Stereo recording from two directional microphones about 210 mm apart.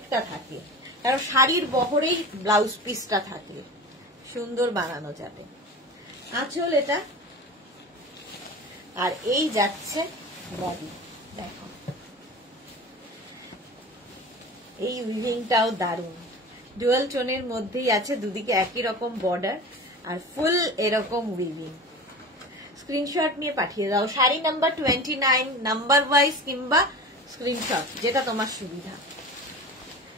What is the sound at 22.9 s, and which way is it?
A woman's voice, 15° right (ahead or behind).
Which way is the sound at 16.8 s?
15° right (ahead or behind).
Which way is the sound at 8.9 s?
15° right (ahead or behind).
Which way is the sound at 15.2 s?
15° right (ahead or behind).